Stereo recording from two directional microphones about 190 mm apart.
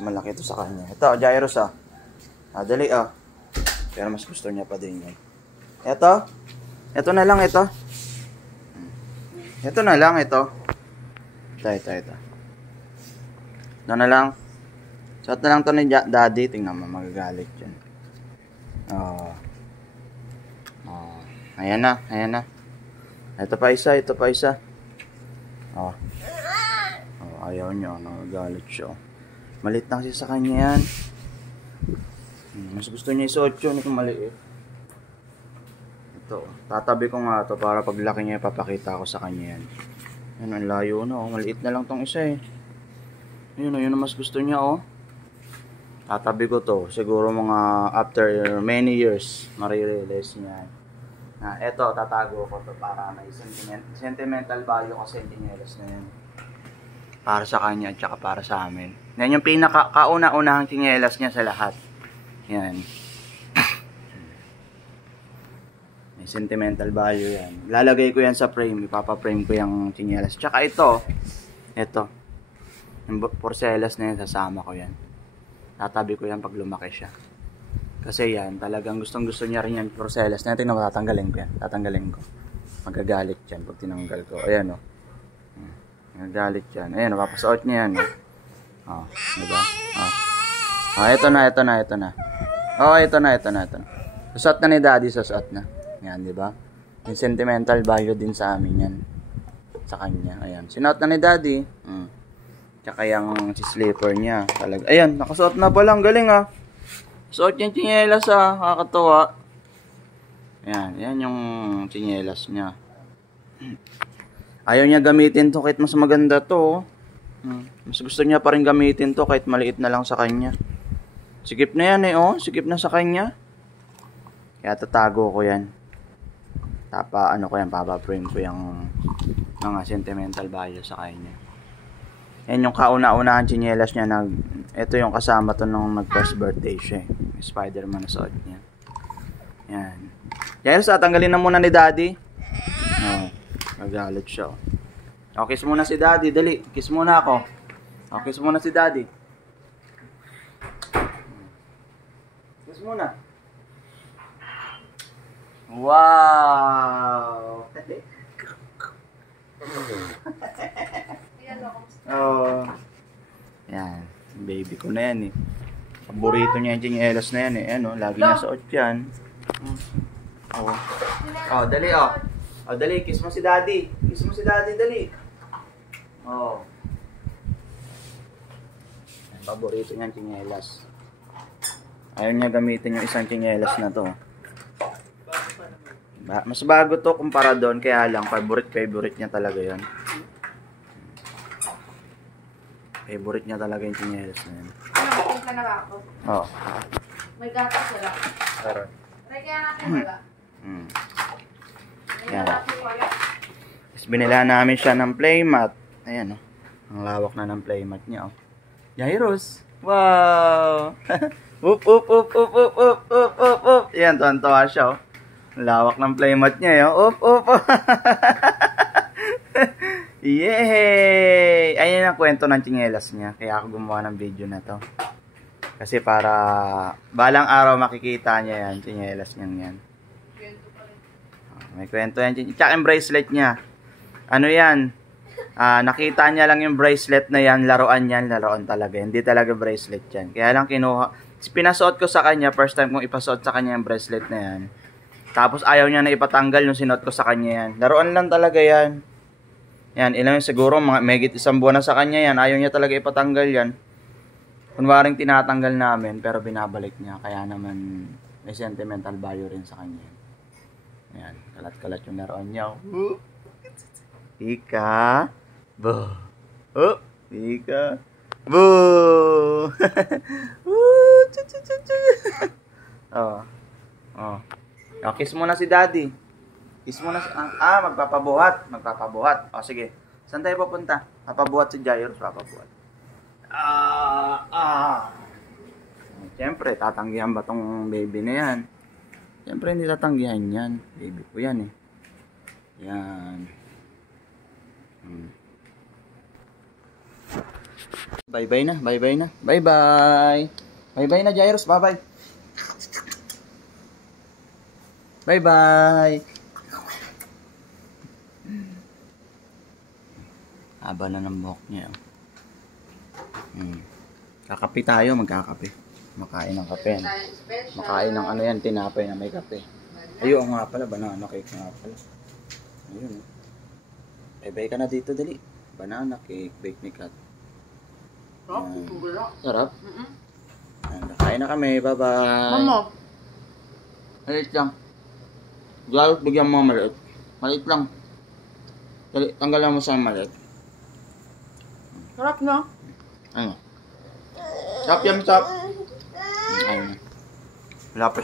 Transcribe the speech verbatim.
Malaki ito sa kanya. Ito, gyros ah. Ah, dali ah. Pero mas gusto niya pa din yan. Ito. Ito na lang ito. Ito na lang ito. Ito, ito, ito. Ito na lang. Suot na lang ito ni daddy. Tingnan mo, magagalit dyan. Oh. Oh. Ayan na, ayan na. Ito pa isa, ito pa isa. Oh. Oh, ayaw niya, nagagalit siya. Malit lang siya sa kanya yan. Mas gusto niya isuot yun kung maliit. Ito, tatabi ko nga ito para paglaki niya ipapakita ko sa kanya yan. Yan, ang layo na oh. Maliit na lang tong isa eh. Yun, yun ang mas gusto niya oh. Tatabi ko to. Siguro mga after many years, marirealize niya. Na, ito, tatago ko to para may sentiment, sentimental value kasi chinelas na yan. Para sa kanya at saka para sa amin. Yan yung pinaka-kauna-unahang chinelas niya sa lahat. Yan. May sentimental value yan. Lalagay ko yan sa frame. Ipapa-frame ko yung chinelas. Tsaka ito. Ito. Yung porcelas na yan. Sasama ko yan. Tatabi ko yan pag lumaki siya. Kasi yan. Talagang gustong gusto niya rin yan. Porcelas na yan. Tingnan mo. Tatanggalin ko yan. Tatanggalin ko. Magagalit yan pag tinanggal ko. Ayan o. Magagalit yan. Ayan. Napapasuot niya yan. O. Diba? O. O. Ito na. Ito na. Ito na. Oh, ito na, ito na, ito na. Susot na ni daddy, susot na. Yan, di ba? Yung sentimental value din sa amin yan. Sa kanya. Ayan. Sinuot na ni daddy. Hmm. Tsaka yung slipper niya. Talaga. Ayan, nakasuot na pa lang. Galing ah. Suot yung chinelas ah. Kakatawa. Ayan, yan yung chinelas niya. Ayaw niya gamitin to kahit mas maganda to. Hmm. Mas gusto niya pa rin gamitin to kahit maliit na lang sa kanya. Sikip na yan eh, oh. Sikip na sa kanya. Kaya tatago ko yan. Tapa, ano ko yan, papa-frame ko yung mga sentimental value sa kanya. Yan yung kauna-unahan chinelas niya. Nag, ito yung kasama to nung nag-first birthday siya. May Spider-Man na suot niya. Yan. Yan, so, tanggalin na muna ni daddy. Oh, magalit siya. Oh, kiss muna si daddy. Dali, kiss muna ako. Oh, kiss muna si daddy. Muna. Wow. Oh. Yan. Baby ko na yan eh. Paborito niya yung chinelas na yan eh. Ano, lagi niya suot yan. Oh. Oh, dali oh. Oh, dali. Kiss mo si daddy. Kiss mo si daddy, dali. Oh. Paborito niya yung chinelas. Ayaw niya gamitin yung isang chinelas na to. Mas bago to kumpara doon. Kaya lang, favorite favorite niya talaga yun. Favorite niya talaga yung chinelas na yan. Ano, magtimpla na ba ako? Oo. May gatas wala. Meron. Try kaya natin wala. Hmm. Yan. Tapos binila namin siya ng playmat. Ayan o. Oh. Ang lawak na ng playmat niya o. Oh. Jairus! Wow! Up, up, up, up, up, up, up, up, up. Yan, tuwan-tuwa siya o. Oh. Ang lawak ng playmat niya o. Oh. Up, up, up. Yay! Ayan ang kwento ng chinelas niya. Kaya ako gumawa ng video na to. Kasi para balang araw makikita niya yan, chinelas niya yan. May kwento yan. Tsaka yung bracelet niya. Ano yan? Uh, nakita niya lang yung bracelet na yan. Laruan yan. Laruan talaga. Hindi talaga bracelet yan. Kaya lang kinuha. Pinasuot ko sa kanya. First time kong ipasuot sa kanya yung bracelet na yan. Tapos ayaw niya na ipatanggal nung sinuot ko sa kanya yan. Laruan lang talaga yan. Yan, ilan siguro, mga megit isang buwan na sa kanya yan. Ayaw niya talaga ipatanggal yan. Kunwaring tinatanggal namin, pero binabalik niya. Kaya naman, may sentimental value rin sa kanya. Yan, kalat-kalat yung laruan niya. Oh. Ika. Bo. Oh, Ika. Bo. Oh. Oh. Oh, kiss mo na si Daddy. Kiss mo na si... Ah, magpapabuhat. Magpapabuhat. O, sige. Saan tayo papunta? Papabuhat si Jairus. Papabuhat. Ah, ah. Siyempre, tatanggihan ba tong baby na yan? Siyempre, hindi tatanggihan yan. Baby ko yan eh. Yan. Hmm. Bye-bye na. Bye-bye na. Bye-bye. Bye-bye na, Jairus. Bye-bye. Bye-bye. Haba na ng buhok niya. Hmm. Kakape tayo, magkakape. Makain ng kape. Makain ng ano yan, tinapay na may kape. Ayun nga pala, banana cake nga pala. Ayun. Bye-bye ka na dito, dali. Banana cake, bake ni Kat. Sarap? Kain na kami, bye-bye. Mama. Maliit lang. Jairus, bigyan mo maliit. Maliit lang. Tanggalan mo sa maliit. Sarap na. Ano? Sarap yan, sarap. Ayun. Wala pa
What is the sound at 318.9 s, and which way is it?
Speech, 5° right (ahead or behind).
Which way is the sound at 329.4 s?
45° left (ahead or behind).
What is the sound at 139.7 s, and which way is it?
Speech, 5° left (ahead or behind).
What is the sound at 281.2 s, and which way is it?
Speech, 30° right (ahead or behind).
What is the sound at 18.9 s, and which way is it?
Speech, 15° left (ahead or behind).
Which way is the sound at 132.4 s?
10° left (ahead or behind).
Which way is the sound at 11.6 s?
5° left (ahead or behind).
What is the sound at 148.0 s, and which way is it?
Speech, 35° left (ahead or behind).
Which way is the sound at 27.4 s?
10° right (ahead or behind).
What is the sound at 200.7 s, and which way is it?
Speech, centre (ahead or behind).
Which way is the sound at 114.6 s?
20° left (ahead or behind).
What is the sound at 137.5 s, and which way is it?
Speech, centre (ahead or behind).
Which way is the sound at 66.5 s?
35° left (ahead or behind).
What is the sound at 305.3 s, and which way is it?
Speech, 60° left (ahead or behind).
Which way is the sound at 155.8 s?
15° left (ahead or behind).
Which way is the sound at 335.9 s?
35° left (ahead or behind).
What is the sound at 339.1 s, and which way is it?
Speech, 35° left (ahead or behind).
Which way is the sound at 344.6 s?
25° left (ahead or behind).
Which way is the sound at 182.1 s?
25° left (ahead or behind).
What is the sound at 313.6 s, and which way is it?
Speech, 45° left (ahead or behind).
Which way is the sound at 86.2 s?
15° right (ahead or behind).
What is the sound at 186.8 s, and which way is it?
Speech, 5° left (ahead or behind).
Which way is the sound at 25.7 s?
15° left (ahead or behind).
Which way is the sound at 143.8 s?
Centre (ahead or behind).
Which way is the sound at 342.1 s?
20° right (ahead or behind).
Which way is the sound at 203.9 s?
5° left (ahead or behind).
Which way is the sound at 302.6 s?
55° left (ahead or behind).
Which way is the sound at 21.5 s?
Centre (ahead or behind).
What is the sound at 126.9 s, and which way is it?
Speech, 15° left (ahead or behind).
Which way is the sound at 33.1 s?
40° right (ahead or behind).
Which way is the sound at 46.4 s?
15° left (ahead or behind).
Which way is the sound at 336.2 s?
60° left (ahead or behind).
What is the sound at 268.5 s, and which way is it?
Speech, 10° right (ahead or behind).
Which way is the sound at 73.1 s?
10° left (ahead or behind).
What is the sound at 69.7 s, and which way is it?
Speech, 15° left (ahead or behind).